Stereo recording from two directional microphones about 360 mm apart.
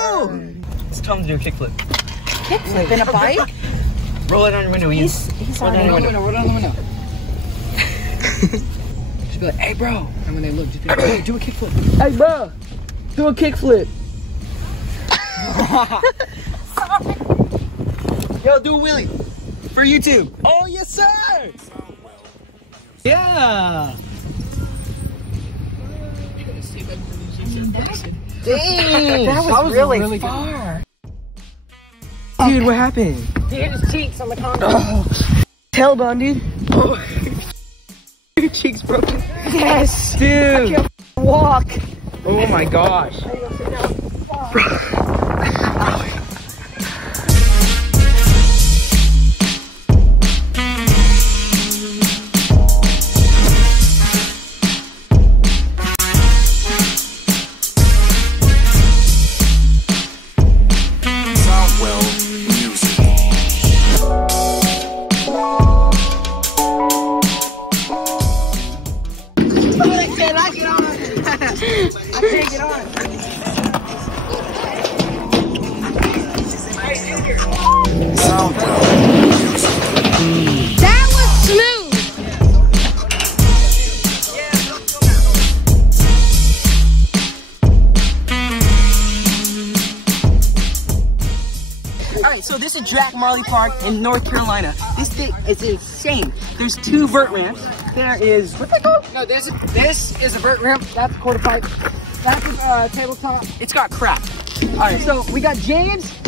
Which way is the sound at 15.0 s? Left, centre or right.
Centre.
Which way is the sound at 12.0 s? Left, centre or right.
Centre.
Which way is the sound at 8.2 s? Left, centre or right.
Centre.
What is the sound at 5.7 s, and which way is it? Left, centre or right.
Speech, left.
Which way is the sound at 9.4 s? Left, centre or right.
Left.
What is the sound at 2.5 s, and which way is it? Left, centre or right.
Speech, left.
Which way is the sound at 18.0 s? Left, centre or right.
Centre.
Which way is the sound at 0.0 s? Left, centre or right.
Centre.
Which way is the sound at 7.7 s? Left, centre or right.
Left.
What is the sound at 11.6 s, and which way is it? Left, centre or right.
Speech, centre.